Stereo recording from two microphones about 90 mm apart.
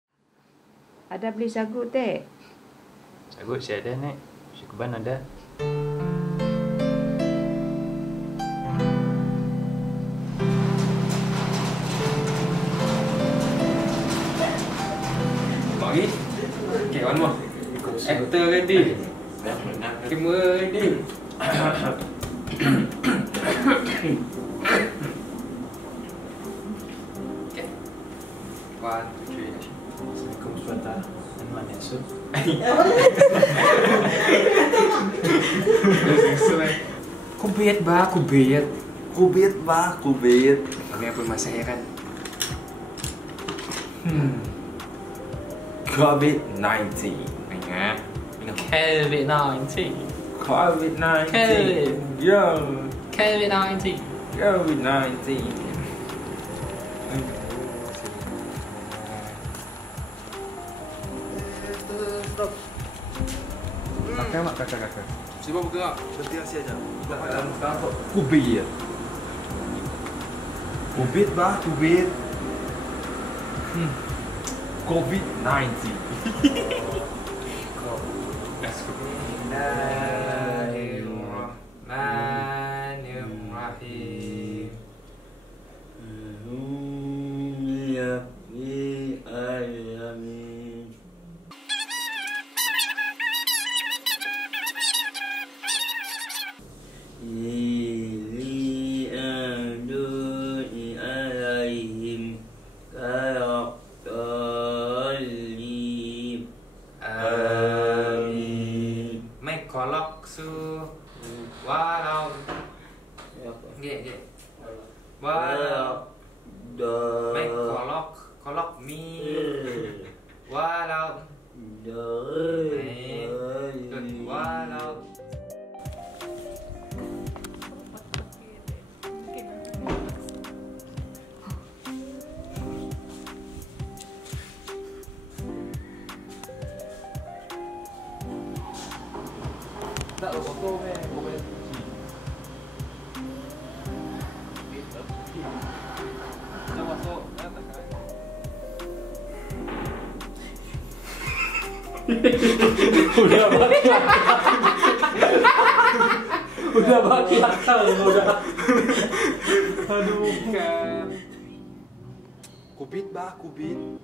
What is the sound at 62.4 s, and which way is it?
Music, 20° left (ahead or behind).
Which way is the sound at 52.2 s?
20° left (ahead or behind).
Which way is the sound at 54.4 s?
20° left (ahead or behind).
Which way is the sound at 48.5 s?
5° left (ahead or behind).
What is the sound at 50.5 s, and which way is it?
Speech, 20° left (ahead or behind).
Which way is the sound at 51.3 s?
5° left (ahead or behind).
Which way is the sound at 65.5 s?
5° left (ahead or behind).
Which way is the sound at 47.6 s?
Centre (ahead or behind).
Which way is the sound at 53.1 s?
5° left (ahead or behind).